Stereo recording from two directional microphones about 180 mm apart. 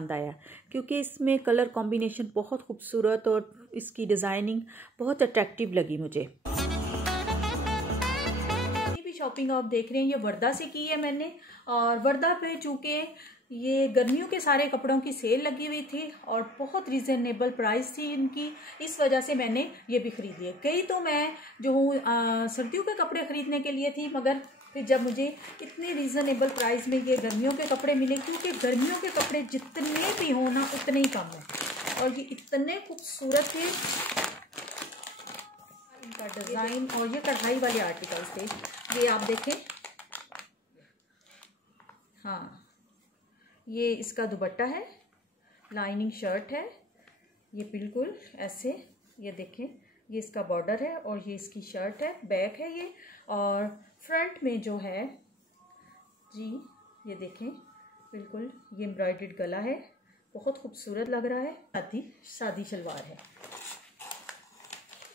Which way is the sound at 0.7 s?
10° right (ahead or behind).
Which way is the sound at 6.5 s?
Centre (ahead or behind).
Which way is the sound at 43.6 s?
55° left (ahead or behind).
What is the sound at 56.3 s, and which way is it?
Speech, 60° left (ahead or behind).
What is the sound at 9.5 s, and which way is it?
A woman's voice, 50° left (ahead or behind).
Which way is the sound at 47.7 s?
55° left (ahead or behind).